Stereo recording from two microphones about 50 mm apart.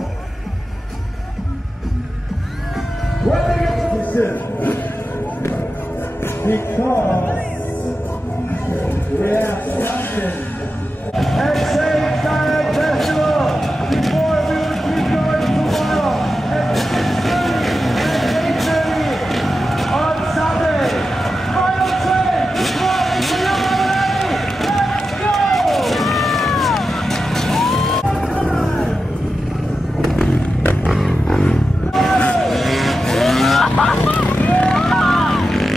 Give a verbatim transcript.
Because we have something. And Saint Kayak Festival, before we will keep going tomorrow at six thirty and eight thirty on Sunday. Final train, one, two, ready, let's go!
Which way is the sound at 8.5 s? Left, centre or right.
Left.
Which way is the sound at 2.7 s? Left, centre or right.
Centre.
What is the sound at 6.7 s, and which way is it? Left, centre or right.
Speech, left.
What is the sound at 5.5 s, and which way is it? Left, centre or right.
Music, left.